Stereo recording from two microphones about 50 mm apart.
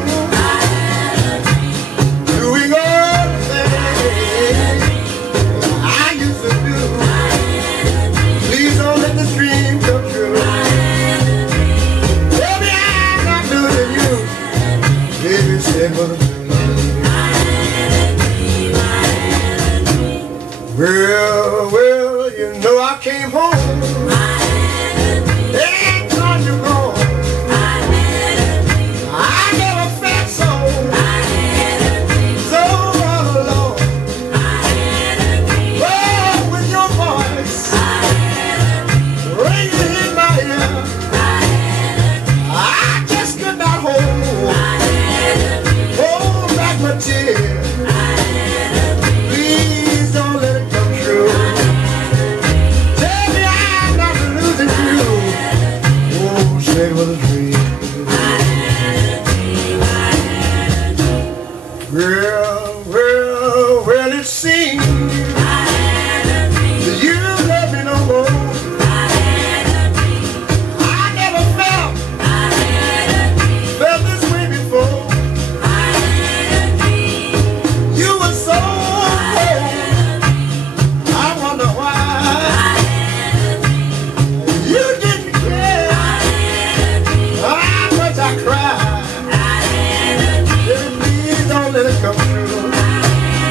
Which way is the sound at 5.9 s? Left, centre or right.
Right.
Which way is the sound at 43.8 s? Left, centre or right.
Right.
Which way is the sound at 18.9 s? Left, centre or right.
Right.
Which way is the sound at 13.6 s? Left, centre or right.
Right.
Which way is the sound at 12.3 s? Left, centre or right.
Centre.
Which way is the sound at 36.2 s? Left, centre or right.
Centre.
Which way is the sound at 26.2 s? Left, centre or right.
Right.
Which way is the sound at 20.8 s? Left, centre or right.
Right.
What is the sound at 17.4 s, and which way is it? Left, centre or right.
Music, centre.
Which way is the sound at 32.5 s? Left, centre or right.
Right.